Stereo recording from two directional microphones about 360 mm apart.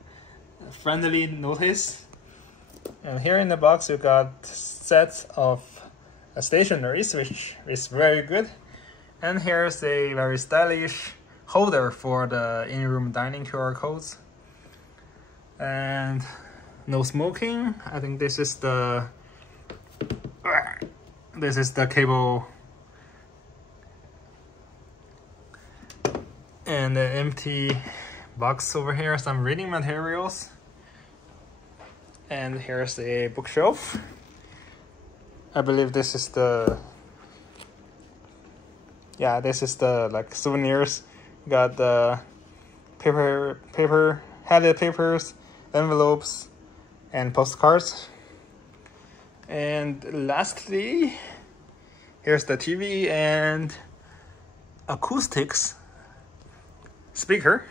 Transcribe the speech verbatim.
friendly notice. And here in the box you got sets of a stationeries, which is very good. And here's a very stylish holder for the in-room dining Q R codes. And no smoking. I think this is the this is the cable. And the empty box over here, some reading materials. And here's a bookshelf. I believe this is the yeah, this is the like souvenirs. Got the paper, paper, headed papers, envelopes, and postcards. And lastly, here's the T V and acoustics speaker.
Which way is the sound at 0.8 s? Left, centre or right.
Centre.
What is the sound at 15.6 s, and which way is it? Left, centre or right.
Speech, centre.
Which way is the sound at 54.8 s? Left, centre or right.
Centre.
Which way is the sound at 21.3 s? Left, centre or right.
Centre.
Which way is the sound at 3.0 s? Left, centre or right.
Centre.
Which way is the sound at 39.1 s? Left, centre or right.
Centre.